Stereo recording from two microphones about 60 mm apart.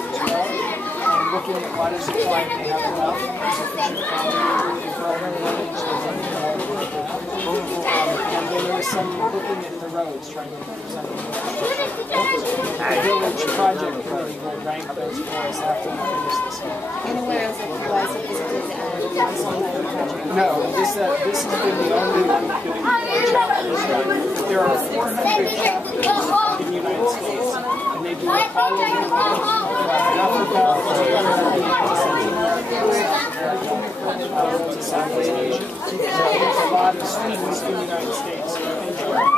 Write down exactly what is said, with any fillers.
Looking at water supply, they have enough. And then there was some looking at the roads, trying to improve something. The village project committee will rank those for us after we finish this one. Anywhere else it was visited uh, No, this, uh, this has been the only project. There are four hundred chapters in the United States, and they do a following to Southeast Asia. So there's a lot of students in the United States.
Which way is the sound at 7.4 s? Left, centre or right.
Left.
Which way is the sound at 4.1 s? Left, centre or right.
Left.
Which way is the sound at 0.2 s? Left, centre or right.
Left.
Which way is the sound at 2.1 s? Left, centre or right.
Left.